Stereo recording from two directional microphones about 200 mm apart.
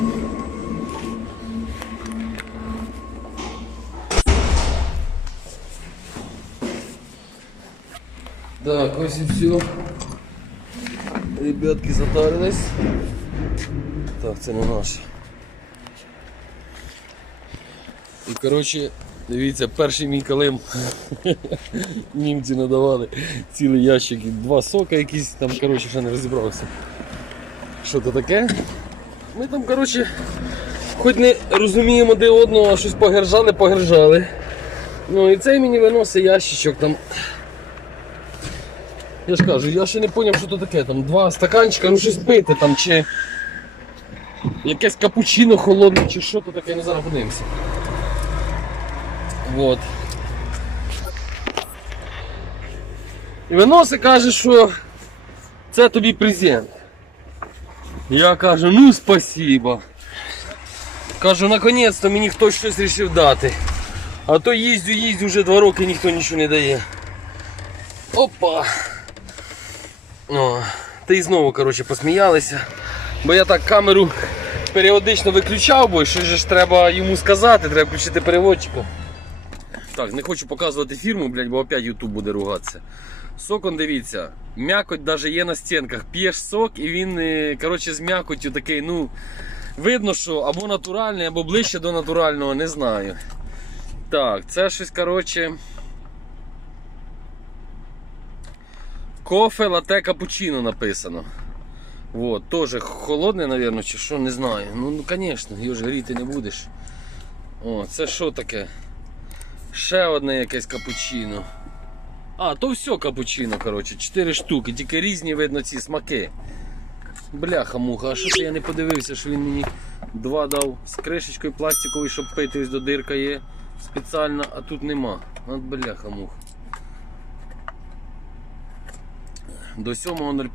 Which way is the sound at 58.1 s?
15° right (ahead or behind).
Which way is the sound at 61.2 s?
35° right (ahead or behind).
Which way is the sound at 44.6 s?
25° right (ahead or behind).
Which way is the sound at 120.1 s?
10° right (ahead or behind).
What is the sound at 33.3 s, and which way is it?
Speech, 20° right (ahead or behind).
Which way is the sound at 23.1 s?
40° right (ahead or behind).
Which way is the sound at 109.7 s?
10° right (ahead or behind).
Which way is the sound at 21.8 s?
25° right (ahead or behind).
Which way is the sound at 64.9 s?
25° right (ahead or behind).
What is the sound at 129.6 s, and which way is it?
Speech, 15° right (ahead or behind).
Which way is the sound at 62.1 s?
10° right (ahead or behind).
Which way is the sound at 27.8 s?
25° right (ahead or behind).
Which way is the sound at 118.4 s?
20° right (ahead or behind).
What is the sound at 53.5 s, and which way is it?
Speech, 15° right (ahead or behind).